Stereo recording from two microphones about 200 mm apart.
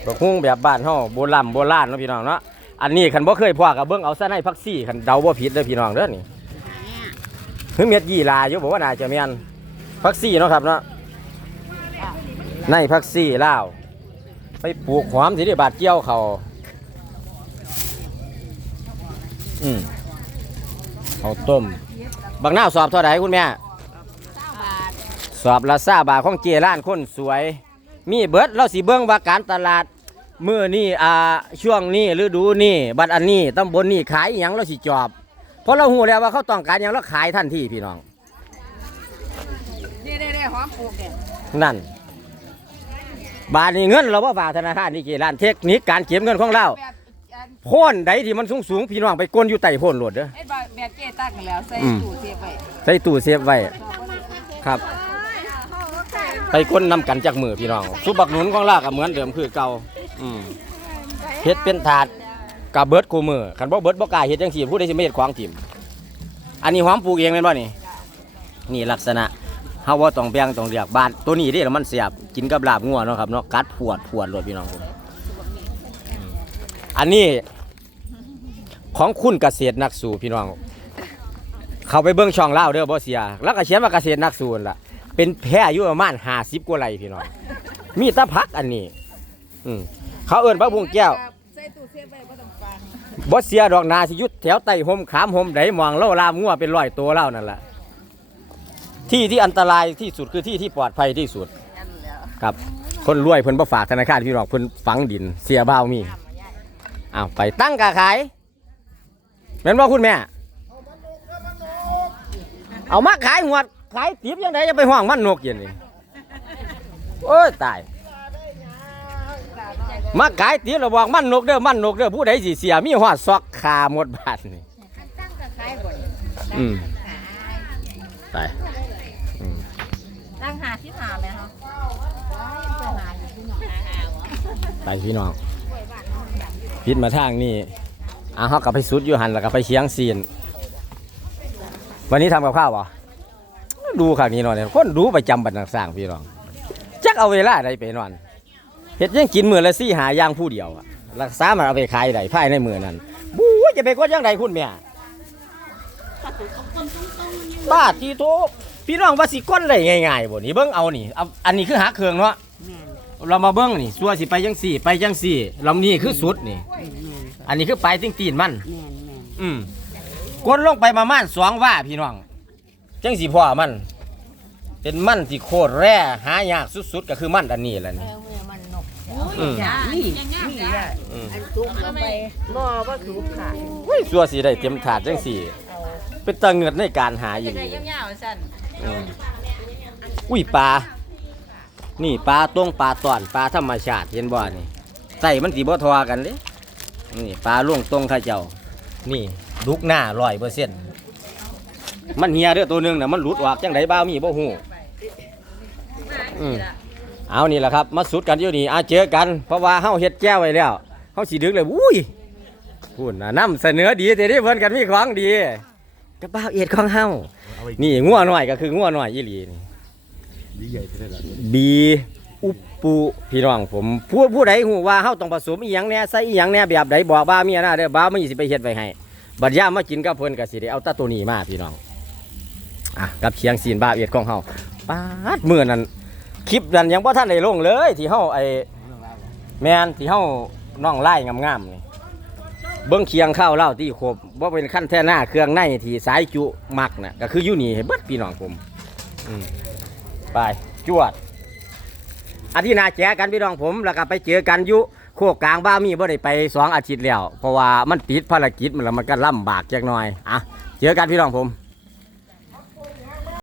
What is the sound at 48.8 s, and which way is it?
Speech, 10° left (ahead or behind).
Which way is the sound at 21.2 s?
10° right (ahead or behind).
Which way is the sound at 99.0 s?
Centre (ahead or behind).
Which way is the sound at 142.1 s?
10° left (ahead or behind).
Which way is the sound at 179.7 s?
55° right (ahead or behind).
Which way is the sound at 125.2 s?
50° left (ahead or behind).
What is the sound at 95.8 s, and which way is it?
Speech, 10° left (ahead or behind).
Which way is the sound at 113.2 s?
5° left (ahead or behind).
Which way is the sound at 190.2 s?
5° right (ahead or behind).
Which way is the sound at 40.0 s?
55° right (ahead or behind).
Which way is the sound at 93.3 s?
5° left (ahead or behind).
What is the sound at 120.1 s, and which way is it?
Speech, centre (ahead or behind).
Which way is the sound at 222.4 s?
10° left (ahead or behind).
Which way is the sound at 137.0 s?
30° left (ahead or behind).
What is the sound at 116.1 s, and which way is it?
Chatter, 50° left (ahead or behind).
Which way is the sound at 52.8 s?
15° left (ahead or behind).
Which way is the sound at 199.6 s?
Centre (ahead or behind).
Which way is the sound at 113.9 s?
10° right (ahead or behind).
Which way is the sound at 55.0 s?
55° right (ahead or behind).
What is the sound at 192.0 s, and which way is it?
Speech, centre (ahead or behind).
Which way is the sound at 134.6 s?
25° left (ahead or behind).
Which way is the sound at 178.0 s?
30° left (ahead or behind).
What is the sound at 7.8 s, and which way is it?
Speech, 15° left (ahead or behind).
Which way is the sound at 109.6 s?
Centre (ahead or behind).